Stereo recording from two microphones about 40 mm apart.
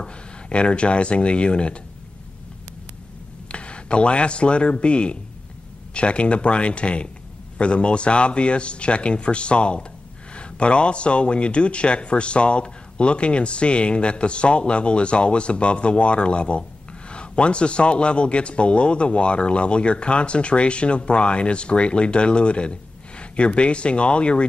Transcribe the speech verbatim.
energizing the unit. The last letter B, checking the brine tank. For the most obvious, checking for salt. But also, when you do check for salt, looking and seeing that the salt level is always above the water level. Once the salt level gets below the water level, your concentration of brine is greatly diluted. You're basing all your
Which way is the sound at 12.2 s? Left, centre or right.
Left.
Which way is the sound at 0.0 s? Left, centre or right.
Left.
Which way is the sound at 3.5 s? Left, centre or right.
Left.